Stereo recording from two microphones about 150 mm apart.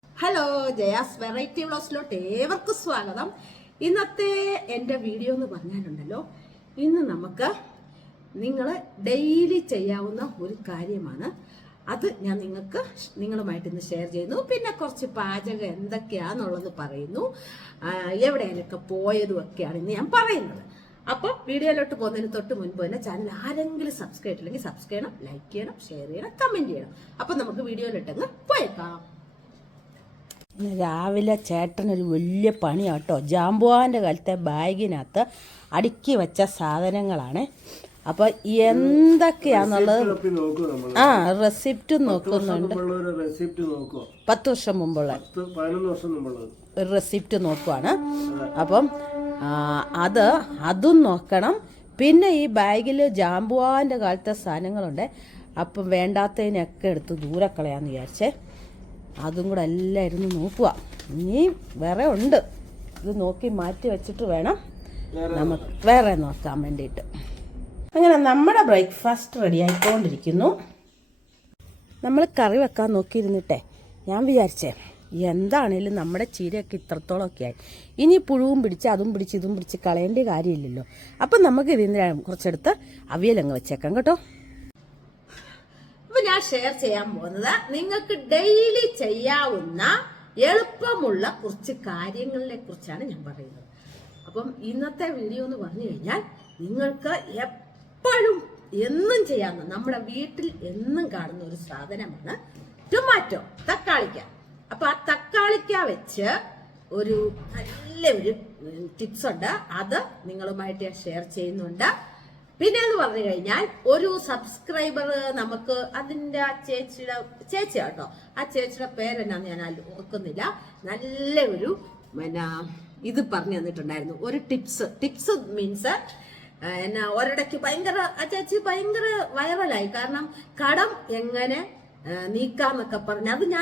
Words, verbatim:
Hello, Jaya's variety വ്ലോഗ്സിലോട്ട് ഏവർക്കും സ്വാഗതം. ഇന്നത്തെ എൻ്റെ വീഡിയോ എന്ന് പറഞ്ഞാലുണ്ടല്ലോ, ഇന്ന് നമുക്ക് നിങ്ങൾ ഡെയിലി ചെയ്യാവുന്ന ഒരു കാര്യമാണ്. അത് ഞാൻ നിങ്ങൾക്ക് നിങ്ങളുമായിട്ട് ഇന്ന് ഷെയർ ചെയ്യുന്നു. പിന്നെ കുറച്ച് പാചകം എന്തൊക്കെയാണെന്നുള്ളത് പറയുന്നു, എവിടെയൊക്കെ പോയതും ഒക്കെയാണ് ഇന്ന് ഞാൻ പറയുന്നത്. അപ്പോൾ വീഡിയോയിലോട്ട് പോകുന്നതിന് തൊട്ട് മുൻപ് തന്നെ ചാനൽ ആരെങ്കിലും സബ്സ്ക്രൈബ് ചെയ്തില്ലെങ്കിൽ സബ്സ്ക്രൈബ് ചെയ്യണം, ലൈക്ക് ചെയ്യണം, ഷെയർ ചെയ്യണം, കമൻറ്റ് ചെയ്യണം. അപ്പം നമുക്ക് വീഡിയോയിലോട്ടങ്ങ് പോയേക്കാം. രാവിലെ ചേട്ടനൊരു വലിയ പണിയാട്ടോ. ജാമ്പുവാൻ്റെ കാലത്തെ ബാഗിനകത്ത് അടുക്കി വെച്ച സാധനങ്ങളാണ്. അപ്പോൾ എന്തൊക്കെയാന്നുള്ളത് ആ റെസിപ്റ്റ് നോക്കുന്നുണ്ട്. പത്ത് വർഷം മുമ്പുള്ള ഒരു റെസിപ്റ്റ് നോക്കുവാണ്. അപ്പം അത് അതും നോക്കണം. പിന്നെ ഈ ബാഗിൽ ജാമ്പുവാൻ്റെ കാലത്തെ സാധനങ്ങളുണ്ട്. അപ്പം വേണ്ടാത്തതിനൊക്കെ എടുത്ത് ദൂരെ കളയാന്ന് വിചാരിച്ചേ. അതും കൂടെ എല്ലാം ഇരുന്ന് നോക്കുക. ഇനി വേറെ ഉണ്ട്, ഇത് നോക്കി മാറ്റി വെച്ചിട്ട് വേണം നമുക്ക് വേറെ നോക്കാൻ വേണ്ടിയിട്ട്. അങ്ങനെ നമ്മുടെ ബ്രേക്ക്ഫാസ്റ്റ് റെഡി ആയിക്കൊണ്ടിരിക്കുന്നു. നമ്മൾ കറി വെക്കാൻ നോക്കിയിരുന്നിട്ടേ ഞാൻ വിചാരിച്ചേ എന്താണേലും നമ്മുടെ ചീരയൊക്കെ ഇത്രത്തോളമൊക്കെ ആയി. ഇനി പുഴുവും പിടിച്ച് അതും പിടിച്ച് ഇതും പിടിച്ച് കളയേണ്ട കാര്യമില്ലല്ലോ. അപ്പം നമുക്ക് ഇതിന് കുറച്ചെടുത്ത് അവിയലങ്ങ് വെച്ചേക്കാം കേട്ടോ. അപ്പൊ ഞാൻ ഷെയർ ചെയ്യാൻ പോകുന്നത് നിങ്ങൾക്ക് ഡെയിലി ചെയ്യാവുന്ന എളുപ്പമുള്ള കുറച്ച് കാര്യങ്ങളെ കുറിച്ചാണ് ഞാൻ പറയുന്നത്. അപ്പം ഇന്നത്തെ വീഡിയോ എന്ന് പറഞ്ഞു കഴിഞ്ഞാൽ നിങ്ങൾക്ക് എപ്പോഴും എന്നും ചെയ്യാവുന്ന, നമ്മുടെ വീട്ടിൽ എന്നും കാണുന്ന ഒരു സാധനമാണ് ടൊമാറ്റോ, തക്കാളിക്ക. അപ്പൊ ആ തക്കാളിക്ക വെച്ച് ഒരു നല്ല ഒരു ടിപ്സ് ഉണ്ട്, അത് നിങ്ങളുമായിട്ട് ഞാൻ ഷെയർ ചെയ്യുന്നുണ്ട്. പിന്നെ എന്ന് പറഞ്ഞു കഴിഞ്ഞാൽ ഒരു സബ്സ്ക്രൈബർ നമുക്ക് അതിന്റെ ആ ചേച്ചിയുടെ ചേച്ചി കേട്ടോ, ആ ചേച്ചിയുടെ പേരെന്നാന്ന് ഞാൻ ഓർക്കുന്നില്ല, നല്ല ഒരു പിന്നെ ഇത് പറഞ്ഞു തന്നിട്ടുണ്ടായിരുന്നു. ഒരു ടിപ്സ് ടിപ്സ് മീൻസ് എന്നാ ഒരിടയ്ക്ക് ഭയങ്കര ആ ചേച്ചി ഭയങ്കര വൈറലായി. കാരണം കടം എങ്ങനെ നീക്കാന്നൊക്കെ പറഞ്ഞ് അത് ഞാൻ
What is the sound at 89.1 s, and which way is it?
A woman's voice, 5° left (ahead or behind).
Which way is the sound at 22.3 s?
10° left (ahead or behind).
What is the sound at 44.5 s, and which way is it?
A woman's voice, 5° right (ahead or behind).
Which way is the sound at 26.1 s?
10° left (ahead or behind).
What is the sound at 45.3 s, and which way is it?
A woman's voice, 5° left (ahead or behind).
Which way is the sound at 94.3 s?
5° left (ahead or behind).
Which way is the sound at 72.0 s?
15° right (ahead or behind).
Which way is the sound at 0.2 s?
5° left (ahead or behind).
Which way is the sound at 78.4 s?
20° right (ahead or behind).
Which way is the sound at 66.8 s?
Centre (ahead or behind).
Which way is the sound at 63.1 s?
15° right (ahead or behind).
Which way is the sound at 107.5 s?
10° left (ahead or behind).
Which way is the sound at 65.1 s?
Centre (ahead or behind).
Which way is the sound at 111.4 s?
10° left (ahead or behind).